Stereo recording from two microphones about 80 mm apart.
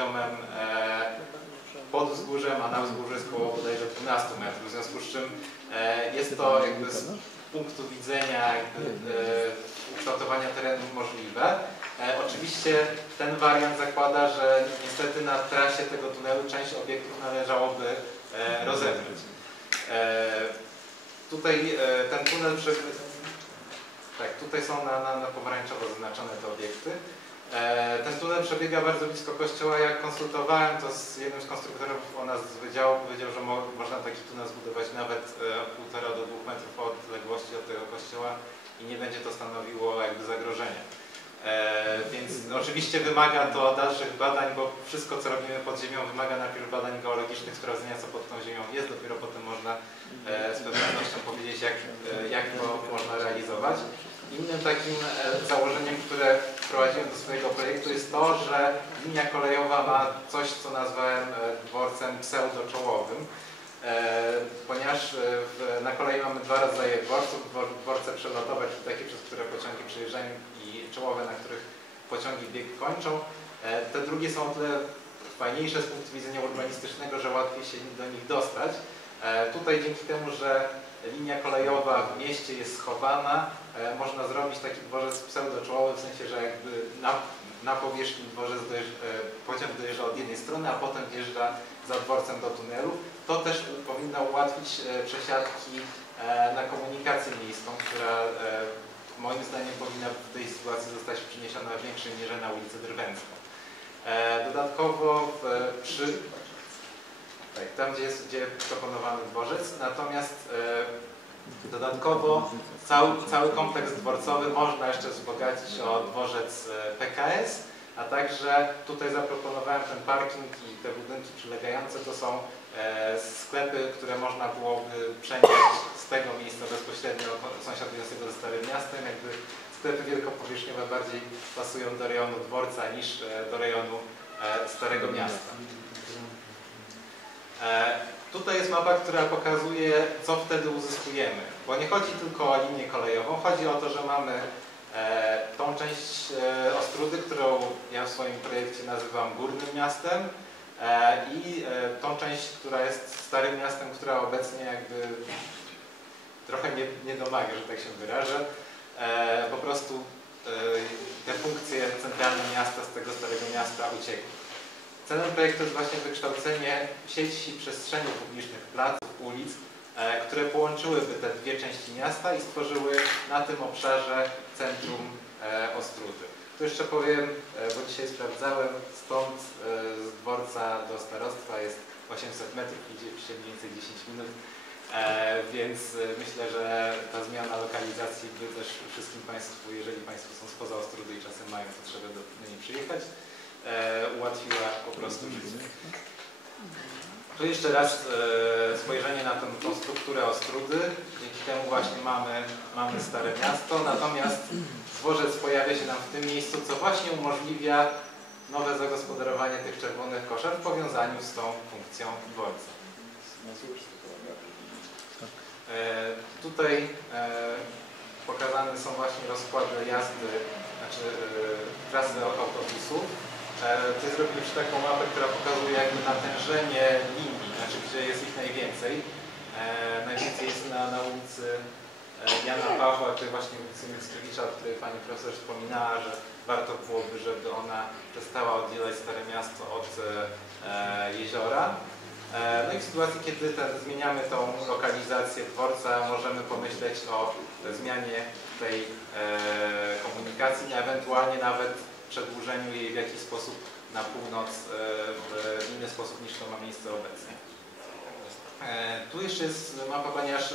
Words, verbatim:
pod wzgórzem, a na wzgórzu jest około bodajże dwanaście metrów, w związku z czym jest to jakby z punktu widzenia jakby, ukształtowania terenu możliwe. Oczywiście ten wariant zakłada, że niestety na trasie tego tunelu część obiektów należałoby rozepnąć. Tutaj ten tunel, przy... tak, tutaj są na, na, na pomarańczowo zaznaczone te obiekty. Ten tunel przebiega bardzo blisko kościoła. Jak konsultowałem to z jednym z konstruktorów o nas z wydziału, powiedział, że mo można taki tunel zbudować nawet od półtora do dwóch metrów odległości od tego kościoła i nie będzie to stanowiło jakby zagrożenia. E, więc oczywiście wymaga to dalszych badań, bo wszystko co robimy pod ziemią wymaga najpierw badań geologicznych, sprawdzenia co pod tą ziemią jest, dopiero potem można e, z pewnością powiedzieć jak, e, jak to można realizować. Innym takim e, założeniem, które wprowadziłem do swojego projektu jest to, że linia kolejowa ma coś co nazwałem e, dworcem pseudoczołowym. E, ponieważ w, na kolei mamy dwa rodzaje dworców, dworce przelotowe, czyli takie, przez które pociągi przejeżdżają i czołowe, na których pociągi bieg kończą. E, te drugie są o tyle fajniejsze z punktu widzenia urbanistycznego, że łatwiej się do nich dostać. E, tutaj dzięki temu, że linia kolejowa w mieście jest schowana, e, można zrobić taki dworzec pseudoczołowy, w sensie, że jakby na, na powierzchni dworzec dojeżdża, e, pociąg dojeżdża od jednej strony, a potem wjeżdża za dworcem do tunelu. To też powinno ułatwić e, przesiadki e, na komunikację miejską, która e, moim zdaniem powinna w tej sytuacji zostać przeniesiona w większej mierze na ulicę Drwęcką. E, dodatkowo w, przy, tak, tam gdzie jest gdzie proponowany dworzec, natomiast e, dodatkowo cały, cały kompleks dworcowy można jeszcze wzbogacić o dworzec P K S, a także tutaj zaproponowałem ten parking i te budynki przylegające, to są e, sklepy, które można byłoby przenieść z tego miejsca bezpośrednio sąsiadującego ze Starym Miastem. Jakby sklepy wielkopowierzchniowe bardziej pasują do rejonu dworca niż e, do rejonu e, Starego Miasta. E, tutaj jest mapa, która pokazuje, co wtedy uzyskujemy, bo nie chodzi tylko o linię kolejową, chodzi o to, że mamy E, tą część e, Ostródy, którą ja w swoim projekcie nazywam Górnym Miastem e, i e, tą część, która jest Starym Miastem, która obecnie jakby trochę nie, nie domaga, że tak się wyrażę. E, po prostu e, te funkcje centralne miasta z tego Starego Miasta uciekły. Celem projektu jest właśnie wykształcenie sieci przestrzeni publicznych, placów, ulic, które połączyłyby te dwie części miasta i stworzyły na tym obszarze centrum Ostródy. Tu jeszcze powiem, bo dzisiaj sprawdzałem, stąd z dworca do starostwa jest osiemset metrów, idzie mniej więcej dziesięć minut, więc myślę, że ta zmiana lokalizacji by też wszystkim Państwu, jeżeli Państwo są spoza Ostródy i czasem mają potrzebę do niej przyjechać, ułatwiła po prostu życie. Tu jeszcze raz e, spojrzenie na tę, tą strukturę Ostródy. Dzięki temu właśnie mamy, mamy Stare Miasto, natomiast dworzec pojawia się nam w tym miejscu, co właśnie umożliwia nowe zagospodarowanie tych czerwonych koszar w powiązaniu z tą funkcją dworca. E, tutaj e, pokazane są właśnie rozkłady jazdy, znaczy e, trasy autobusów. Tutaj zrobiliśmy taką mapę, która pokazuje jakby natężenie linii, znaczy gdzie jest ich najwięcej. E, najwięcej jest na, na ulicy Jana Pawła, czy właśnie ulicy Mickiewicza, o której Pani Profesor wspominała, że warto byłoby, żeby ona przestała oddzielać Stare Miasto od e, jeziora. E, no i w sytuacji, kiedy ten, zmieniamy tą lokalizację dworca, możemy pomyśleć o zmianie tej e, komunikacji, ewentualnie nawet przedłużeniu jej w jakiś sposób na północ w inny sposób niż to ma miejsce obecnie. Tu jeszcze jest mapa, ponieważ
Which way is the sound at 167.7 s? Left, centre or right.
Centre.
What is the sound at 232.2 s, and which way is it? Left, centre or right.
Speech, centre.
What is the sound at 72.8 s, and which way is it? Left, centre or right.
A man's voice, centre.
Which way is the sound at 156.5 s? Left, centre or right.
Centre.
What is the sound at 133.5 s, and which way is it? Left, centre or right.
Speech, centre.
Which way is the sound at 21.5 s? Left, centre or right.
Centre.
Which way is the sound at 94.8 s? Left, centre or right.
Centre.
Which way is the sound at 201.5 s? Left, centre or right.
Centre.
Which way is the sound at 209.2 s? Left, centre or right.
Centre.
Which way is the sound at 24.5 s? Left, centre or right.
Centre.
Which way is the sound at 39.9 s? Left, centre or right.
Centre.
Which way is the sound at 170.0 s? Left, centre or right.
Centre.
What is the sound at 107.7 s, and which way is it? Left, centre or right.
Speech, centre.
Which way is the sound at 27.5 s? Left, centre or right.
Centre.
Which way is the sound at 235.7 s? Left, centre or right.
Centre.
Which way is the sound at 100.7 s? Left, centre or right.
Centre.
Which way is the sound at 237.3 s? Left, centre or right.
Centre.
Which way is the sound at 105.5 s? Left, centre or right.
Centre.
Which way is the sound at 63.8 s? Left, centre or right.
Centre.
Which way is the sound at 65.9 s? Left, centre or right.
Centre.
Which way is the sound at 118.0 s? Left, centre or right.
Centre.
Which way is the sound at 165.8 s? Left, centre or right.
Centre.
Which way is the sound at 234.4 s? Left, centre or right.
Left.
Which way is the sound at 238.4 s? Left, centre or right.
Centre.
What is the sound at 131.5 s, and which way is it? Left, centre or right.
Speech, centre.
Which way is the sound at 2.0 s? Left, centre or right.
Centre.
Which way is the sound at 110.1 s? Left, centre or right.
Centre.